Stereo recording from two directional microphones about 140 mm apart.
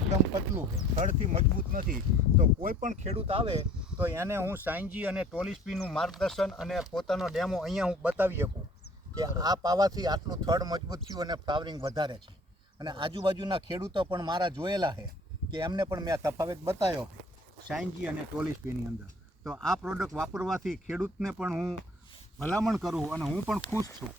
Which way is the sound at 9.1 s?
30° right (ahead or behind).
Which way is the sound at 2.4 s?
75° right (ahead or behind).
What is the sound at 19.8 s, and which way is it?
Speech, centre (ahead or behind).